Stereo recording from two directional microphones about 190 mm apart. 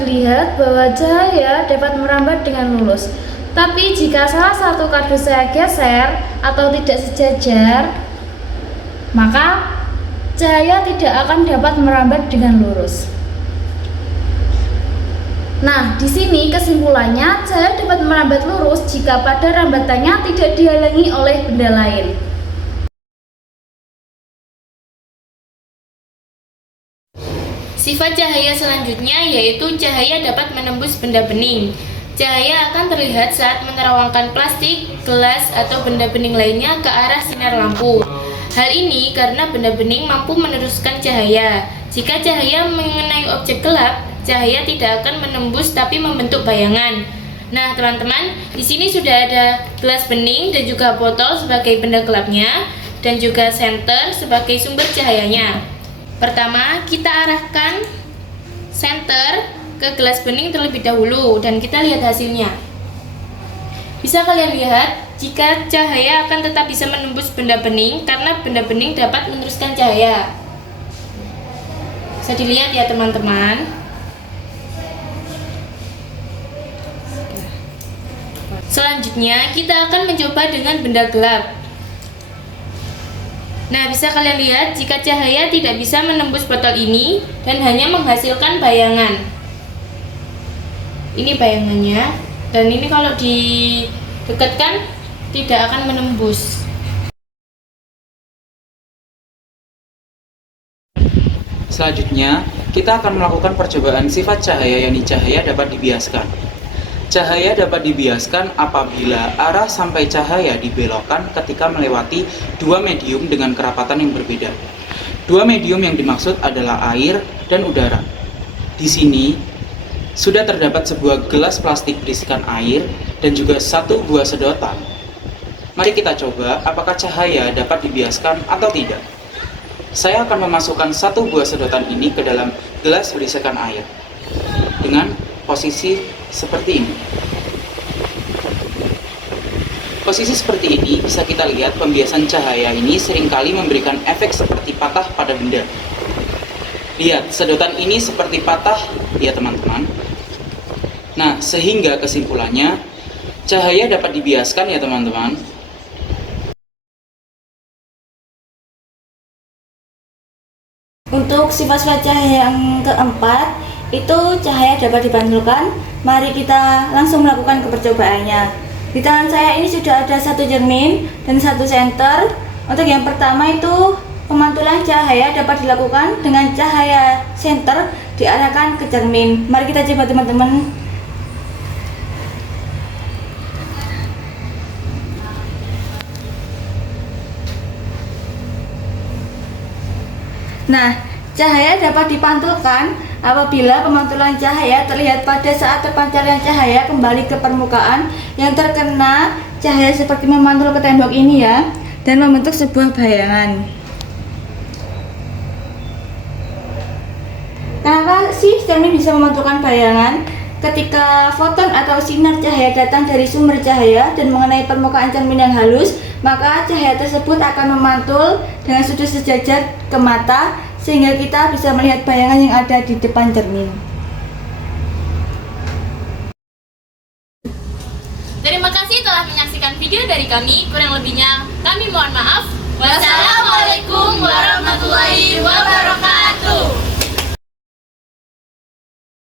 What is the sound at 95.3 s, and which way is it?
A woman's voice, 35° left (ahead or behind).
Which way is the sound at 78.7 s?
40° left (ahead or behind).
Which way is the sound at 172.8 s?
35° left (ahead or behind).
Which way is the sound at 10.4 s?
5° left (ahead or behind).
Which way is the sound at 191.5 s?
50° left (ahead or behind).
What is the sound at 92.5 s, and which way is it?
A woman's voice, 35° left (ahead or behind).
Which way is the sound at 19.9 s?
10° left (ahead or behind).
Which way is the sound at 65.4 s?
40° left (ahead or behind).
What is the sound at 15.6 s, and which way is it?
A woman's voice, 5° left (ahead or behind).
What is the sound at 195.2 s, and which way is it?
A woman's voice, 30° left (ahead or behind).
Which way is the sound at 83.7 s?
45° left (ahead or behind).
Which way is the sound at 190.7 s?
60° left (ahead or behind).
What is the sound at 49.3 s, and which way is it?
A woman's voice, 40° left (ahead or behind).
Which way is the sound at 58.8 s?
45° left (ahead or behind).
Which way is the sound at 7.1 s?
30° left (ahead or behind).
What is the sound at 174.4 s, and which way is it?
A woman's voice, 35° left (ahead or behind).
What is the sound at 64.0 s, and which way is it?
A woman's voice, 35° left (ahead or behind).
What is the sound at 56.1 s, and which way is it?
A woman's voice, 45° left (ahead or behind).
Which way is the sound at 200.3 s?
40° left (ahead or behind).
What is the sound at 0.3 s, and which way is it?
A woman's voice, 10° left (ahead or behind).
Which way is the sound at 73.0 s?
40° left (ahead or behind).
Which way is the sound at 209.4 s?
30° left (ahead or behind).